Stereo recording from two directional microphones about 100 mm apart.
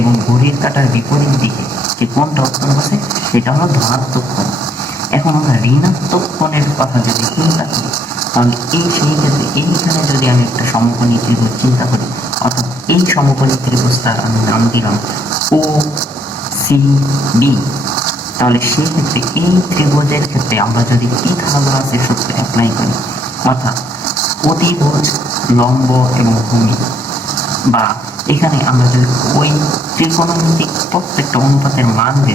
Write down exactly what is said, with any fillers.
এবং ঘড়ির কাঁটার বিপরীত দিকে যে কোণটা উৎপন্ন হচ্ছে সেটা হলো ধনাত্মক কোণ। এখন আমরা ঋণাত্মক কোণের কথা যদি চিন্তা করি তাহলে এই সেই ক্ষেত্রে এইখানে যদি আমি একটা সমকোণী ত্রিভুজ চিন্তা করি, অর্থাৎ এই সমকোণী ত্রিভুজটার আমি নাম দিলাম ও সি ডি, তাহলে সেক্ষেত্রে এই ত্রিভুজের ক্ষেত্রে আমরা যদি পিথাগোরাসের সূত্র অ্যাপ্লাই করি, অর্থাৎ অতিভুজ, লম্ব এবং ভূমি, বা এখানে আমরা যদি ওই ত্রিকোণমিতিক প্রত্যেকটা অনুপাতের মান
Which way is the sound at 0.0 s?
30° left (ahead or behind).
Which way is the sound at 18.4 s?
25° left (ahead or behind).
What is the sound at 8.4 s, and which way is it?
Speech, 25° left (ahead or behind).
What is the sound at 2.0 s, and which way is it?
Speech, 25° left (ahead or behind).